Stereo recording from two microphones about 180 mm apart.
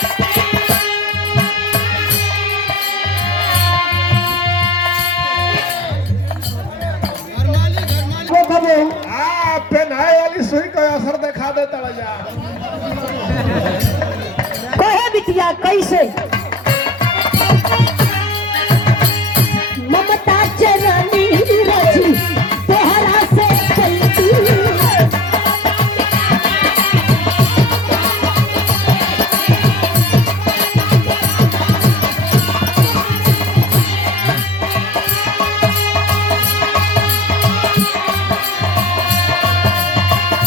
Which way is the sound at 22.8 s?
40° left (ahead or behind).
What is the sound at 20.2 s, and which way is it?
Music, 30° left (ahead or behind).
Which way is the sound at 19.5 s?
50° left (ahead or behind).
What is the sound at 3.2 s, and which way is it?
Music, 25° left (ahead or behind).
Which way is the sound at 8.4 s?
15° left (ahead or behind).